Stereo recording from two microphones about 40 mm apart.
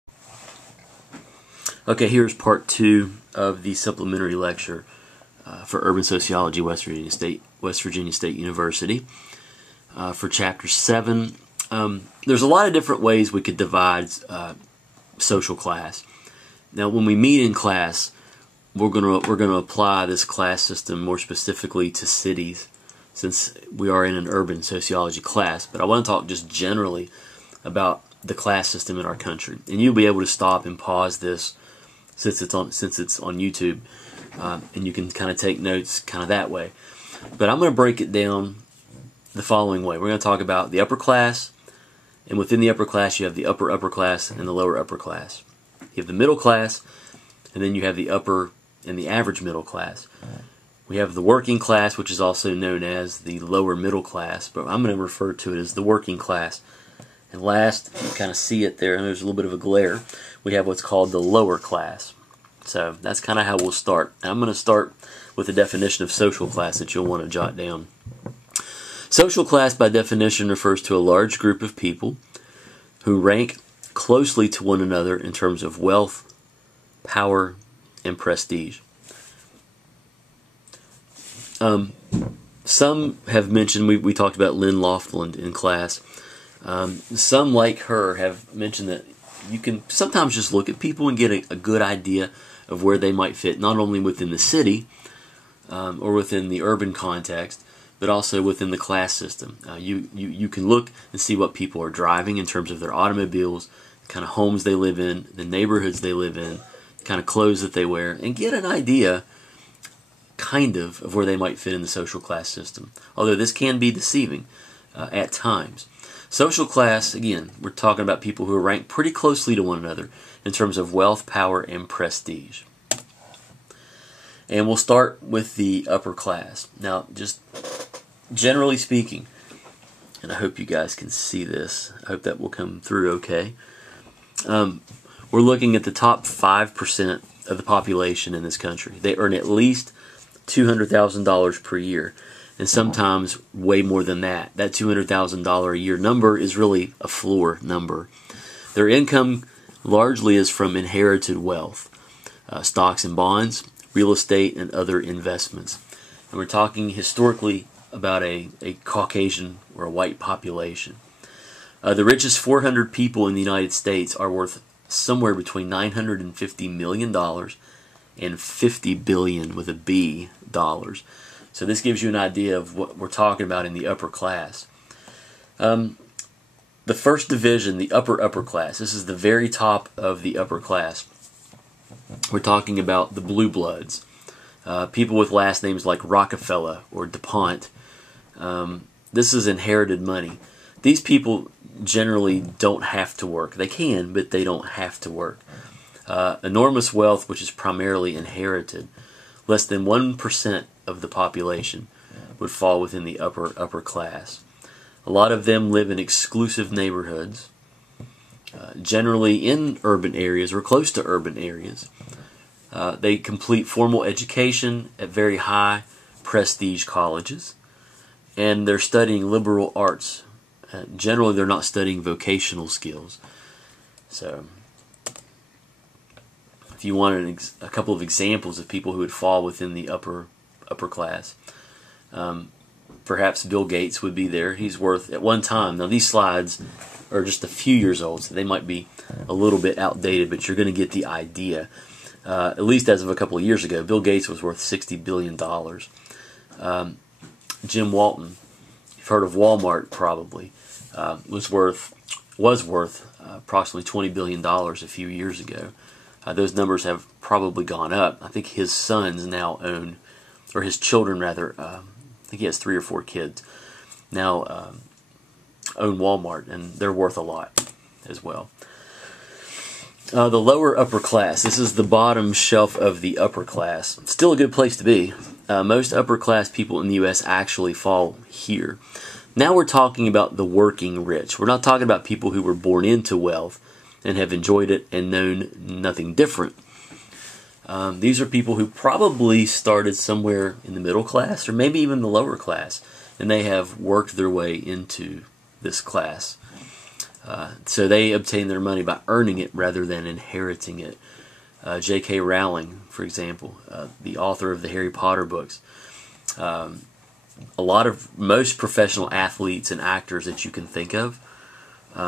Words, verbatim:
Okay, here's part two of the supplementary lecture uh, for Urban Sociology, West Virginia State, West Virginia State University, uh, for Chapter seven. Um, there's a lot of different ways we could divide uh, social class. Now, when we meet in class, we're gonna we're gonna apply this class system more specifically to cities, since we are in an urban sociology class. But I want to talk just generally about the class system in our country, and you'll be able to stop and pause this since it's on since it's on YouTube, uh, and you can kind of take notes kind of that way. But I'm going to break it down the following way. We're going to talk about the upper class, and within the upper class you have the upper upper class and the lower upper class. You have the middle class, and then you have the upper and the average middle class. We have the working class, which is also known as the lower middle class, but I'm going to refer to it as the working class. And last, you kind of see it there, and there's a little bit of a glare, we have what's called the lower class. So that's kind of how we'll start. I'm going to start with the definition of social class that you'll want to jot down. Social class, by definition, refers to a large group of people who rank closely to one another in terms of wealth, power, and prestige. Um, some have mentioned, we, we talked about Lynn Loftland in class, um, some like her have mentioned that you can sometimes just look at people and get a, a good idea of where they might fit, not only within the city um, or within the urban context, but also within the class system. Uh, you, you, you can look and see what people are driving in terms of their automobiles, the kind of homes they live in, the neighborhoods they live in, the kind of clothes that they wear, and get an idea kind of of where they might fit in the social class system. Although this can be deceiving uh, at times. Social class, again, we're talking about people who are ranked pretty closely to one another in terms of wealth, power, and prestige. And we'll start with the upper class. Now, just generally speaking, and I hope you guys can see this, I hope that will come through okay. Um, we're looking at the top five percent of the population in this country. They earn at least two hundred thousand dollars per year, and sometimes way more than that. That two hundred thousand dollars a year number is really a floor number. Their income largely is from inherited wealth, uh, stocks and bonds, real estate, and other investments. And we're talking historically about a, a Caucasian or a white population. Uh, the richest four hundred people in the United States are worth somewhere between nine hundred fifty million dollars and fifty billion with a B dollars. So this gives you an idea of what we're talking about in the upper class. Um, the first division, the upper upper class, this is the very top of the upper class. We're talking about the blue bloods, uh, people with last names like Rockefeller or DuPont. Um, this is inherited money. These people generally don't have to work. They can, but they don't have to work. Uh, enormous wealth, which is primarily inherited. Less than one percent of the population would fall within the upper upper class. A lot of them live in exclusive neighborhoods, uh, generally in urban areas or close to urban areas. Uh, they complete formal education at very high prestige colleges, and they're studying liberal arts. Uh, generally, they're not studying vocational skills. So, if you wanted an ex a couple of examples of people who would fall within the upper upper class, um, perhaps Bill Gates would be there. He's worth, at one time, now these slides are just a few years old, so they might be a little bit outdated, but you're going to get the idea. Uh, at least as of a couple of years ago, Bill Gates was worth sixty billion dollars. Um, Jim Walton, you've heard of Walmart probably, uh, was worth was worth uh, approximately twenty billion dollars a few years ago. Uh, those numbers have probably gone up. I think his sons now own, or his children rather, uh, I think he has three or four kids, now um, own Walmart, and they're worth a lot as well. Uh, the lower upper class, this is the bottom shelf of the upper class. Still a good place to be. Uh, most upper class people in the U S actually fall here. Now we're talking about the working rich. We're not talking about people who were born into wealth and have enjoyed it and known nothing different. Um, these are people who probably started somewhere in the middle class or maybe even the lower class, and they have worked their way into this class. Uh, so they obtain their money by earning it rather than inheriting it. Uh, J K Rowling, for example, uh, the author of the Harry Potter books. Um, a lot of, most professional athletes and actors that you can think of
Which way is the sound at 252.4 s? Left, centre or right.
Right.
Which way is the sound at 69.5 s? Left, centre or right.
Centre.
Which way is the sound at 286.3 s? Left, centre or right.
Centre.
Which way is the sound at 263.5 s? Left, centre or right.
Centre.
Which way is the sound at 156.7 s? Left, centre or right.
Right.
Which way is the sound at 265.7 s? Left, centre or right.
Centre.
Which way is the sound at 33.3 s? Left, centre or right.
Centre.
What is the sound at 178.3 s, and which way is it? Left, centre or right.
Speech, centre.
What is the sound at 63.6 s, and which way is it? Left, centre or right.
Speech, centre.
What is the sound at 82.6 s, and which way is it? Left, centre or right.
Speech, right.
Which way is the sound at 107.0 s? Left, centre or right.
Centre.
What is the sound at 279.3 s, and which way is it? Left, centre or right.
Speech, centre.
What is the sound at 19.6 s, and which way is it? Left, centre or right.
Speech, centre.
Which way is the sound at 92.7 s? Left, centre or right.
Centre.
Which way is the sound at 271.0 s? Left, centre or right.
Centre.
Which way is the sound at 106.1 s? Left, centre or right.
Right.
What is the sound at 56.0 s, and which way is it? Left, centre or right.
Speech, right.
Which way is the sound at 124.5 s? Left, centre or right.
Centre.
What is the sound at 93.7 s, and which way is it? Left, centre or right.
Speech, centre.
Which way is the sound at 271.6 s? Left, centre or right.
Right.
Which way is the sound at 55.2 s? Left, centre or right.
Right.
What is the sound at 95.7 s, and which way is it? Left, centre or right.
Speech, centre.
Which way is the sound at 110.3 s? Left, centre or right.
Centre.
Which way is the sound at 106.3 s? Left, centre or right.
Right.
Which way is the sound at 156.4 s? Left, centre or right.
Right.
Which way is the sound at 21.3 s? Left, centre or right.
Right.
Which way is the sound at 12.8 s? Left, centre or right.
Centre.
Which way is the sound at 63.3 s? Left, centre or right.
Right.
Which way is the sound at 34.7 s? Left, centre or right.
Right.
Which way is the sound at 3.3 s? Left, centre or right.
Centre.